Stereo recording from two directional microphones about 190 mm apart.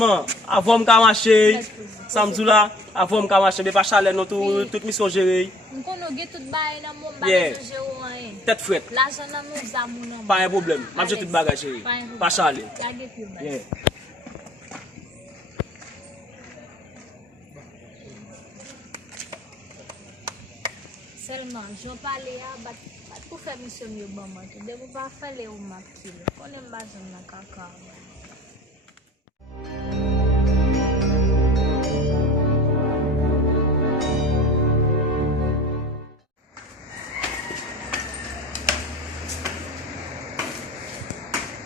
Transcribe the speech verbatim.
Avant de marcher, Samzoula, avant de marcher, mais pas chalet, non, tout, toute mission gérée. On connaît tout bail dans mon bagage géré. Tête frette. L'argent dans nos amours. Pas un problème. M'a j'ai tout bagage géré. Pas chalet. Yeah. Seulement, je parle à pour faire mission mieux bon moi. De vous pas faire les ou maquiller. On aime pas dans caca.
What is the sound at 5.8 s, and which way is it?
A woman's voice, 20° right (ahead or behind).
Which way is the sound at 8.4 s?
Centre (ahead or behind).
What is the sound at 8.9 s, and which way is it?
A woman's voice, 25° right (ahead or behind).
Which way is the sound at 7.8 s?
25° right (ahead or behind).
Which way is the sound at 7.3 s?
Centre (ahead or behind).